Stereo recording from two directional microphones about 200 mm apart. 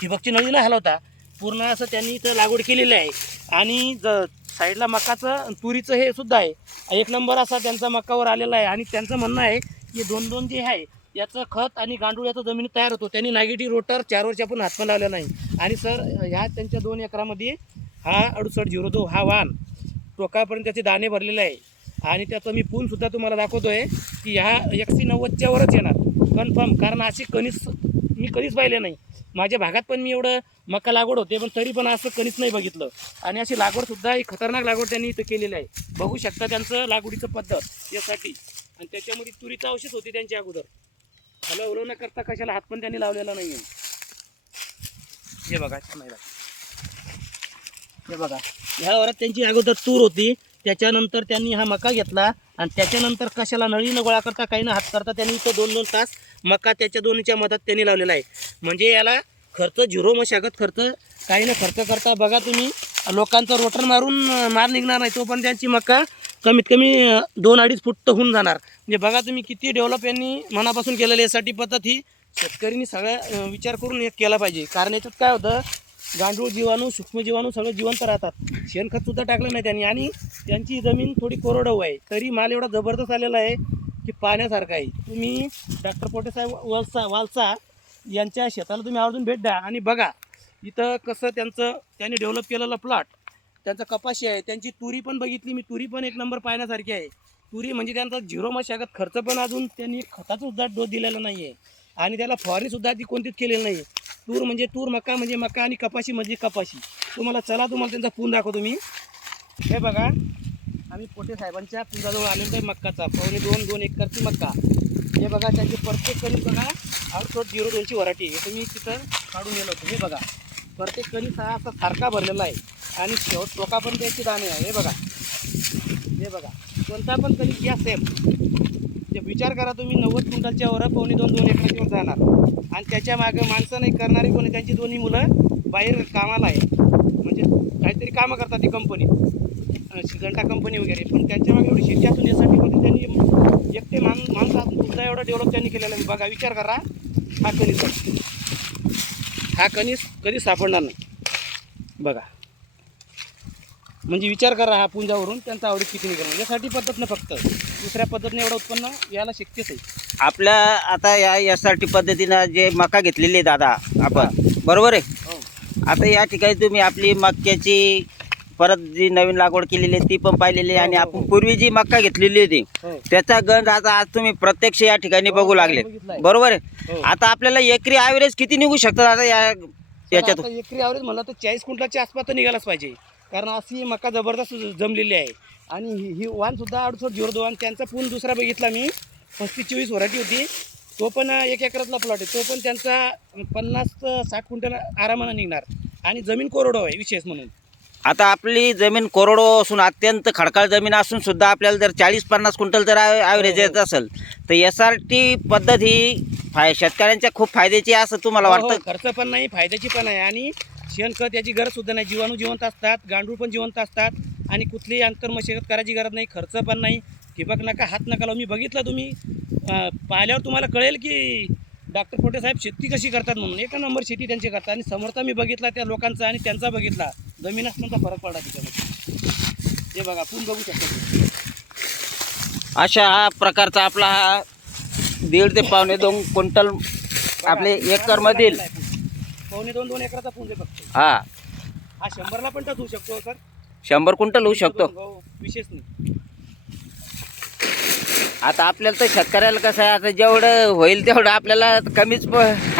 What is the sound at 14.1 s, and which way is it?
Speech, 40° right (ahead or behind).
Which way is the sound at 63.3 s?
25° right (ahead or behind).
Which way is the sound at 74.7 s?
20° right (ahead or behind).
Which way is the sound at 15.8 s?
15° right (ahead or behind).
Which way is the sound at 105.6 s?
15° right (ahead or behind).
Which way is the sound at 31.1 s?
35° right (ahead or behind).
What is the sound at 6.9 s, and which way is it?
Speech, 25° right (ahead or behind).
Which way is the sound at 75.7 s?
45° left (ahead or behind).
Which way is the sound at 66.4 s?
35° right (ahead or behind).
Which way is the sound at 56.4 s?
60° right (ahead or behind).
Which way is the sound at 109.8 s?
15° right (ahead or behind).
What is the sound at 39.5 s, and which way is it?
Speech, 35° left (ahead or behind).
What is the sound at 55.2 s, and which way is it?
Speech, 35° left (ahead or behind).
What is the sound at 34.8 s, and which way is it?
Speech, 50° left (ahead or behind).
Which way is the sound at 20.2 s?
45° right (ahead or behind).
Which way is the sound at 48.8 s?
30° right (ahead or behind).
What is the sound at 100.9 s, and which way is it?
Speech, 60° right (ahead or behind).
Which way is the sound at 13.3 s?
65° right (ahead or behind).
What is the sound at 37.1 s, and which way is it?
Speech, 20° left (ahead or behind).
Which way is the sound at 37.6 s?
35° left (ahead or behind).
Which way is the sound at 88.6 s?
25° right (ahead or behind).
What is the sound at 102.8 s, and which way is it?
Speech, 50° right (ahead or behind).